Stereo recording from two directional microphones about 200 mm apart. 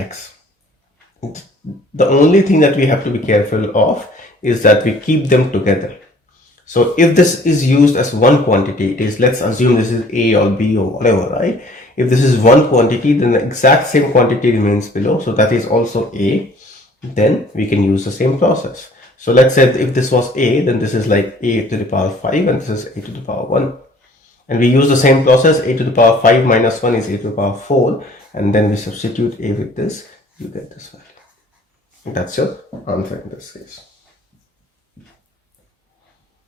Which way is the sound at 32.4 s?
45° left (ahead or behind).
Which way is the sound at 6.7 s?
40° left (ahead or behind).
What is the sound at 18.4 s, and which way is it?
Speech, 40° left (ahead or behind).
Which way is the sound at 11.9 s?
40° left (ahead or behind).